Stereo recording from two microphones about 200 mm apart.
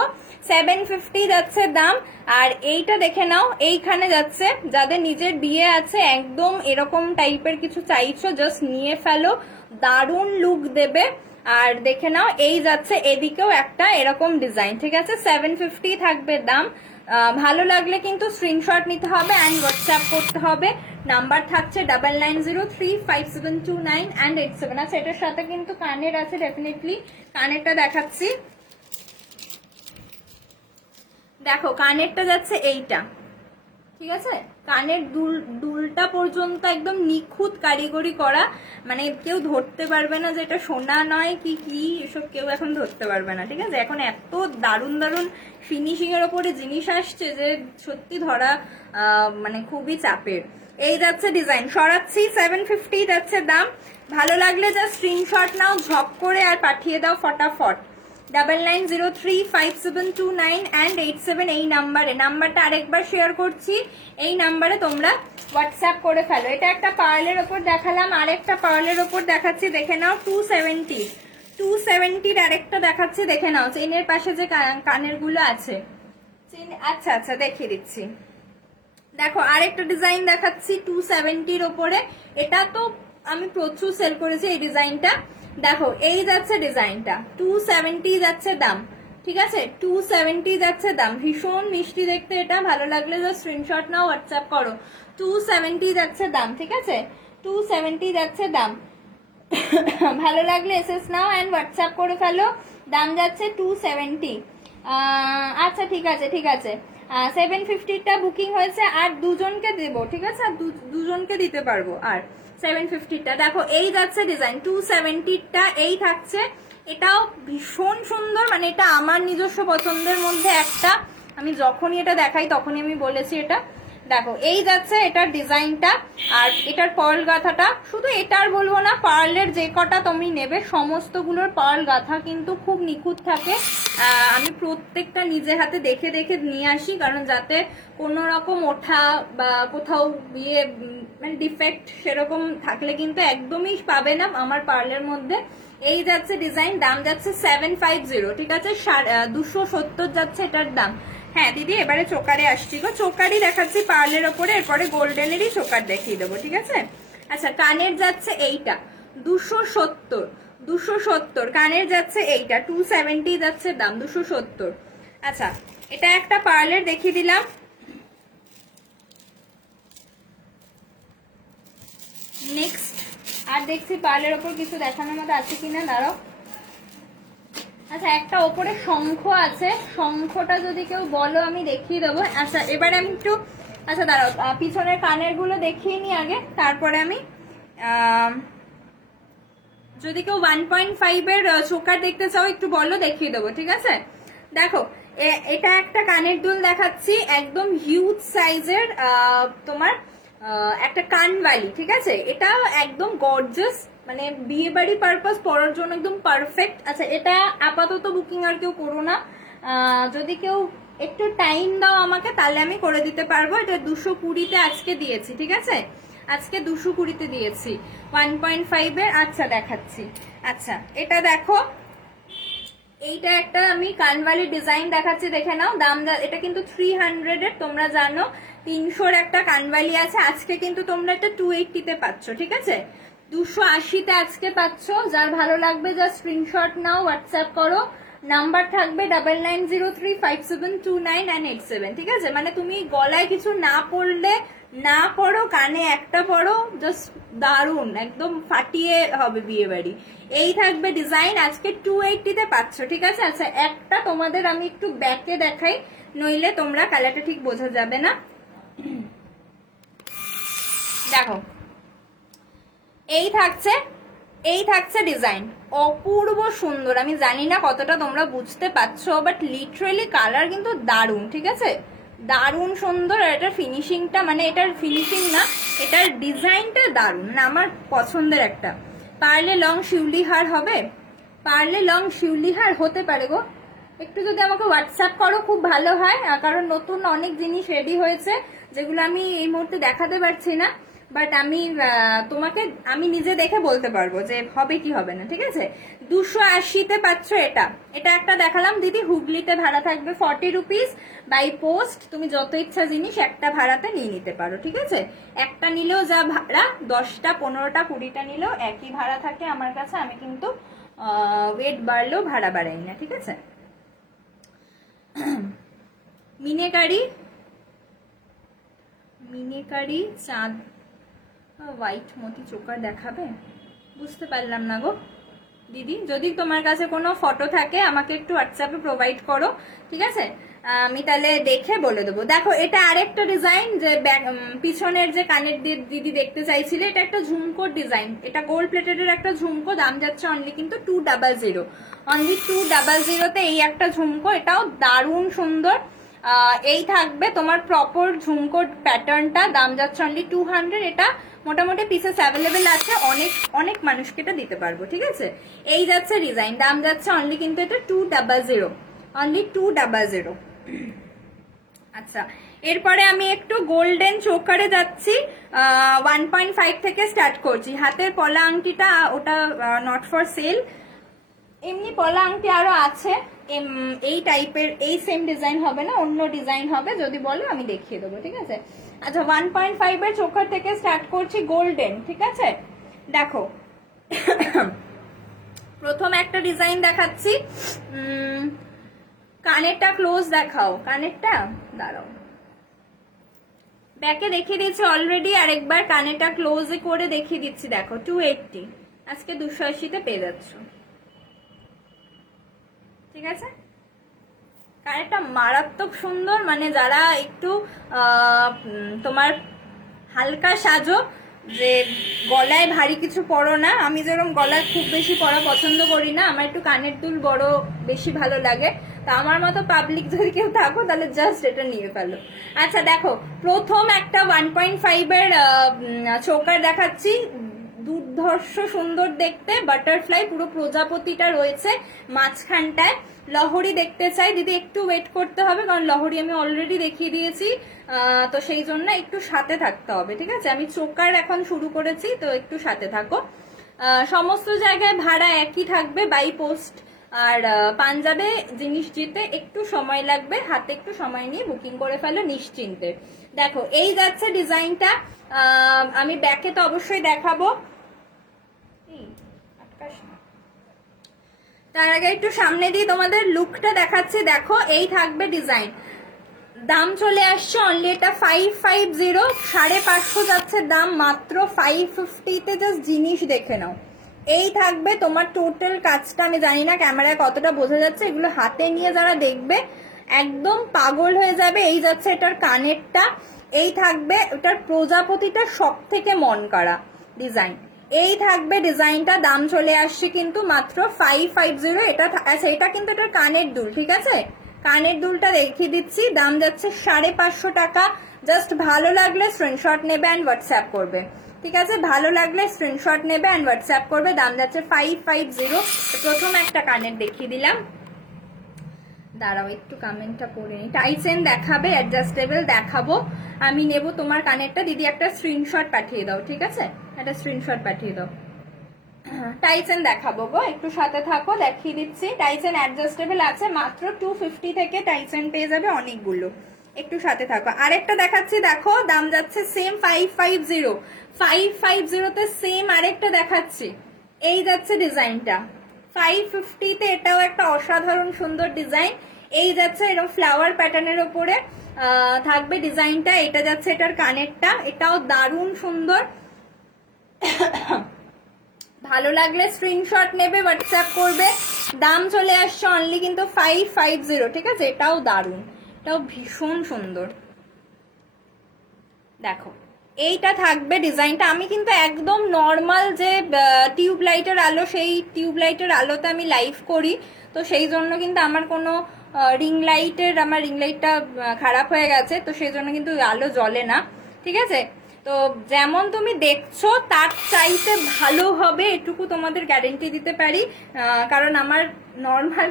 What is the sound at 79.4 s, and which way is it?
A woman's voice, 10° left (ahead or behind).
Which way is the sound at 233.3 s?
15° left (ahead or behind).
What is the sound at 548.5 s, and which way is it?
A woman's voice, 20° left (ahead or behind).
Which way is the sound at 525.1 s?
15° left (ahead or behind).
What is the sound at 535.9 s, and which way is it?
A woman's voice, 15° left (ahead or behind).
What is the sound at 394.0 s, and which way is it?
A woman's voice, 10° left (ahead or behind).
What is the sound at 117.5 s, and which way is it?
A woman's voice, 10° left (ahead or behind).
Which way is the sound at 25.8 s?
5° left (ahead or behind).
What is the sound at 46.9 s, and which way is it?
A woman's voice, 15° left (ahead or behind).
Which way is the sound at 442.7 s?
15° left (ahead or behind).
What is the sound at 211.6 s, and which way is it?
A woman's voice, 15° left (ahead or behind).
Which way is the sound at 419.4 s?
15° left (ahead or behind).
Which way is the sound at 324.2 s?
15° left (ahead or behind).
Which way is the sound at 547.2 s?
Centre (ahead or behind).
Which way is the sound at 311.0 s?
15° left (ahead or behind).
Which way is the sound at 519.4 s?
15° left (ahead or behind).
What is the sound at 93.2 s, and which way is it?
A woman's voice, 20° left (ahead or behind).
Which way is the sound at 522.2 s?
Centre (ahead or behind).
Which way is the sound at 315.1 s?
20° left (ahead or behind).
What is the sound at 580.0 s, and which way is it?
A woman's voice, 15° left (ahead or behind).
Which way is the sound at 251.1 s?
15° left (ahead or behind).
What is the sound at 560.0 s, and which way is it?
A woman's voice, centre (ahead or behind).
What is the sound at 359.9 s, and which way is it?
A woman's voice, 5° left (ahead or behind).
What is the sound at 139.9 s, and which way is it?
A woman's voice, 20° left (ahead or behind).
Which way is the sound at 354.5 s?
15° left (ahead or behind).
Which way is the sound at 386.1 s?
10° left (ahead or behind).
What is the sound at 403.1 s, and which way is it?
A woman's voice, 10° left (ahead or behind).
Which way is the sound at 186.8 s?
15° left (ahead or behind).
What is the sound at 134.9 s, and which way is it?
A woman's voice, 20° left (ahead or behind).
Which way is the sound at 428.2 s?
15° left (ahead or behind).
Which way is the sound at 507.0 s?
25° left (ahead or behind).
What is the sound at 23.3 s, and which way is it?
A woman's voice, 15° left (ahead or behind).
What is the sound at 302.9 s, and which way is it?
A woman's voice, 15° left (ahead or behind).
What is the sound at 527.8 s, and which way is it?
A woman's voice, 15° left (ahead or behind).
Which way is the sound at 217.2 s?
15° left (ahead or behind).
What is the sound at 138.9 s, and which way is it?
A woman's voice, 15° left (ahead or behind).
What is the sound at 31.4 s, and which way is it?
A woman's voice, 15° left (ahead or behind).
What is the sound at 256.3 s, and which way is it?
A woman's voice, 15° left (ahead or behind).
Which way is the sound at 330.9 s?
15° left (ahead or behind).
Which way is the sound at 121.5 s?
5° left (ahead or behind).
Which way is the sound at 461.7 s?
15° left (ahead or behind).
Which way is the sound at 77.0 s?
10° left (ahead or behind).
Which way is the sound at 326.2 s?
15° left (ahead or behind).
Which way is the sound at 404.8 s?
10° left (ahead or behind).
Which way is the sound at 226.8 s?
10° left (ahead or behind).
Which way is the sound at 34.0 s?
15° left (ahead or behind).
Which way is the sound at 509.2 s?
20° left (ahead or behind).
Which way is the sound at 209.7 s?
60° left (ahead or behind).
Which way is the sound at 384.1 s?
5° left (ahead or behind).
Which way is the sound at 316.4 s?
15° left (ahead or behind).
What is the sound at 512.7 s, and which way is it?
A woman's voice, 15° left (ahead or behind).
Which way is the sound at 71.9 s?
15° left (ahead or behind).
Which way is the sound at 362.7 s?
5° left (ahead or behind).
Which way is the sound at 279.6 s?
15° left (ahead or behind).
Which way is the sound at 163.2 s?
15° left (ahead or behind).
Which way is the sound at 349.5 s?
Centre (ahead or behind).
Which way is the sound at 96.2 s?
5° left (ahead or behind).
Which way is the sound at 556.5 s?
Centre (ahead or behind).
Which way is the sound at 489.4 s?
15° left (ahead or behind).